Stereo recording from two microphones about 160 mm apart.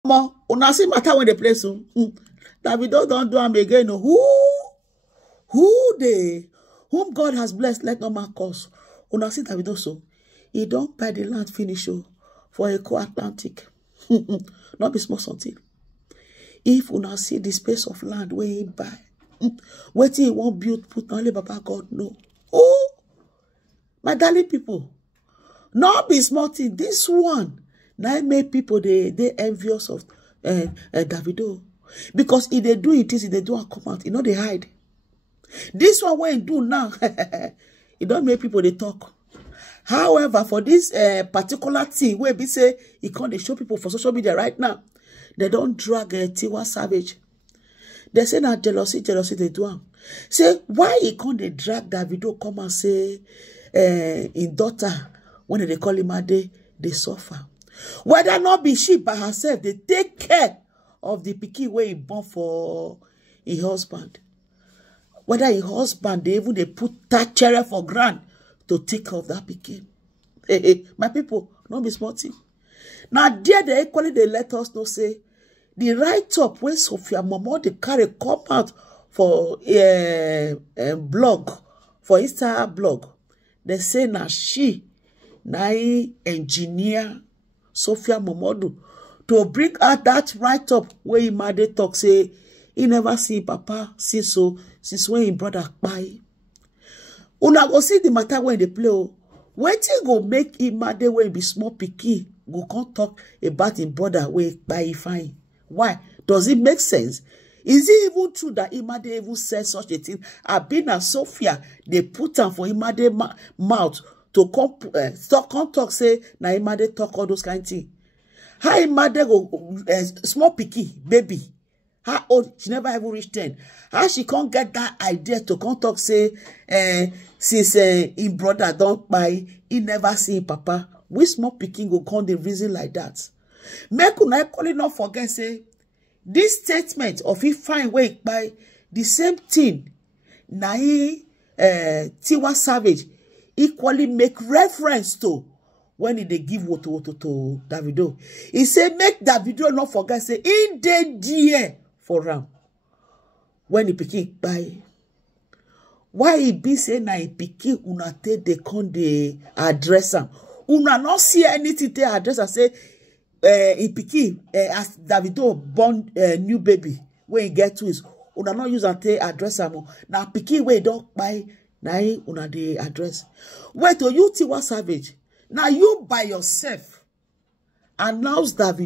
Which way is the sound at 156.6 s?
15° left (ahead or behind).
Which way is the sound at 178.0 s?
20° left (ahead or behind).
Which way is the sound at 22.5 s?
20° left (ahead or behind).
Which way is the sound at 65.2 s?
20° left (ahead or behind).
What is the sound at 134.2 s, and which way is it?
Speech, 20° left (ahead or behind).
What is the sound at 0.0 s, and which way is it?
A woman's voice, 20° left (ahead or behind).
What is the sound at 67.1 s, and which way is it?
Speech, 15° left (ahead or behind).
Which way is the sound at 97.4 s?
20° left (ahead or behind).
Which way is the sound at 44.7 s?
20° left (ahead or behind).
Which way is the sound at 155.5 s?
20° left (ahead or behind).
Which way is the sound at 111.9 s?
20° left (ahead or behind).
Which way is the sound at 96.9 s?
15° left (ahead or behind).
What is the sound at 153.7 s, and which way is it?
Speech, 15° left (ahead or behind).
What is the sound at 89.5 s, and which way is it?
Speech, 15° left (ahead or behind).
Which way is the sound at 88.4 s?
15° left (ahead or behind).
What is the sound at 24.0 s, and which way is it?
A woman's voice, 20° left (ahead or behind).